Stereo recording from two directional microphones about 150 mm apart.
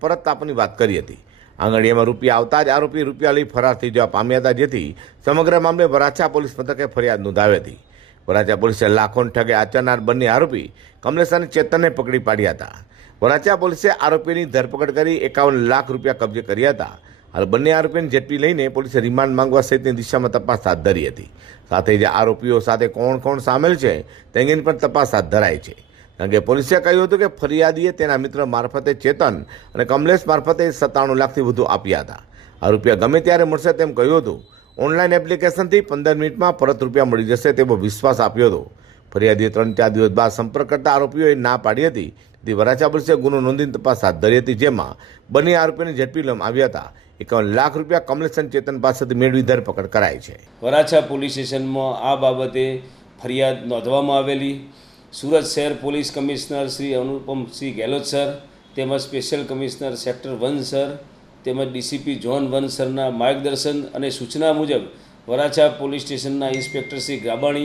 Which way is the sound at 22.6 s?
30° right (ahead or behind).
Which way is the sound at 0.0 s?
35° right (ahead or behind).